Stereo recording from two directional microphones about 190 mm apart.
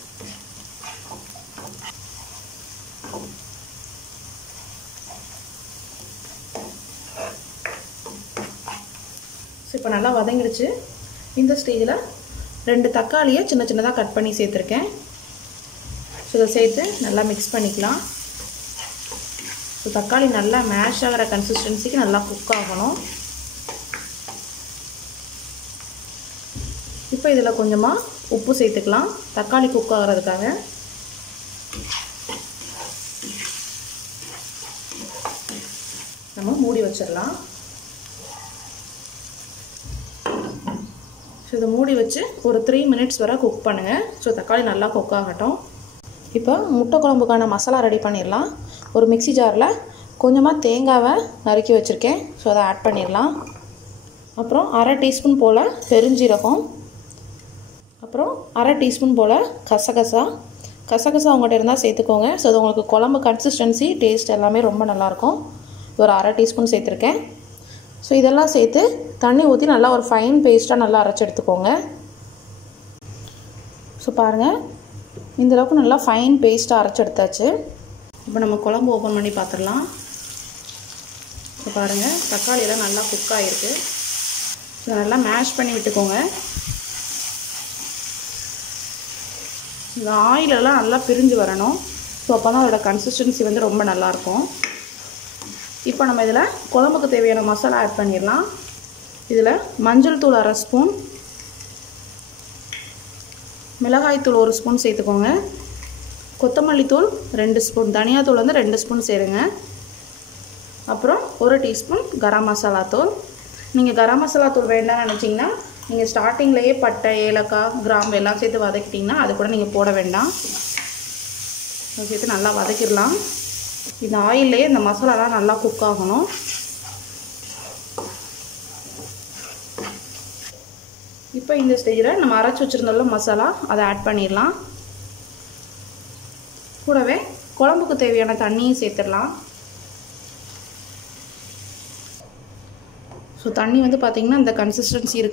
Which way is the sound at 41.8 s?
45° left (ahead or behind).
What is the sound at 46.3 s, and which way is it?
Speech, 30° left (ahead or behind).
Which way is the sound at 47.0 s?
20° left (ahead or behind).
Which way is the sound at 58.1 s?
35° left (ahead or behind).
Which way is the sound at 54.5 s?
35° left (ahead or behind).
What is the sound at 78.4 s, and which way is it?
Speech, 45° left (ahead or behind).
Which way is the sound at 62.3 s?
25° left (ahead or behind).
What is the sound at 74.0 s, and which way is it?
A woman's voice, 20° left (ahead or behind).